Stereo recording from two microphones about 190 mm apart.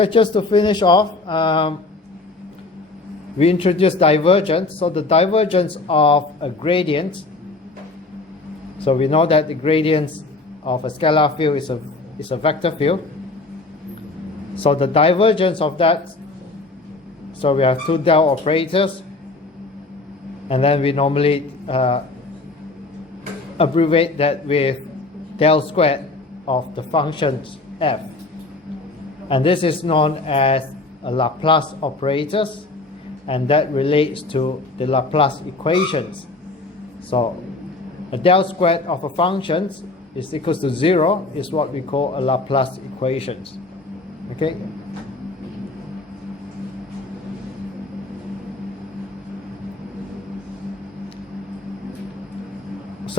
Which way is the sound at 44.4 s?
25° left (ahead or behind).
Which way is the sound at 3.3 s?
30° left (ahead or behind).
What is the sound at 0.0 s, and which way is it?
Speech, 25° left (ahead or behind).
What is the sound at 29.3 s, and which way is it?
Speech, 30° left (ahead or behind).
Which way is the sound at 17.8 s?
30° left (ahead or behind).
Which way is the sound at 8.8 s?
30° left (ahead or behind).